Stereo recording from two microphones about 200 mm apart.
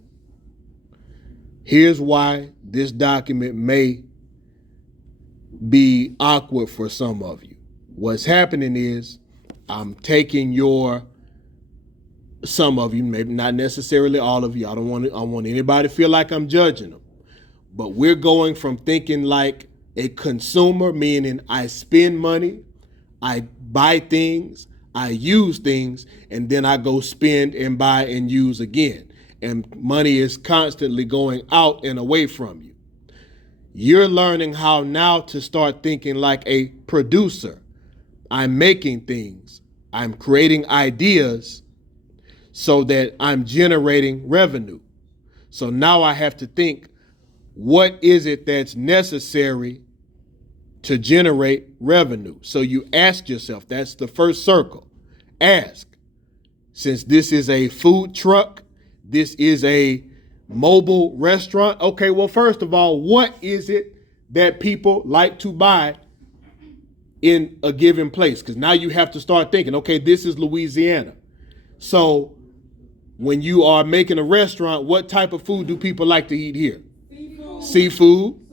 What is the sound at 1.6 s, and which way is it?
Speech, 25° right (ahead or behind).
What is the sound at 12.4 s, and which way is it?
Speech, 30° right (ahead or behind).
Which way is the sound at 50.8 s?
25° right (ahead or behind).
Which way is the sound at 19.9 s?
30° right (ahead or behind).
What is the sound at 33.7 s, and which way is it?
Speech, 30° right (ahead or behind).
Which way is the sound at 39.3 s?
25° right (ahead or behind).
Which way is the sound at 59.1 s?
25° right (ahead or behind).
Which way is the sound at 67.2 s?
35° right (ahead or behind).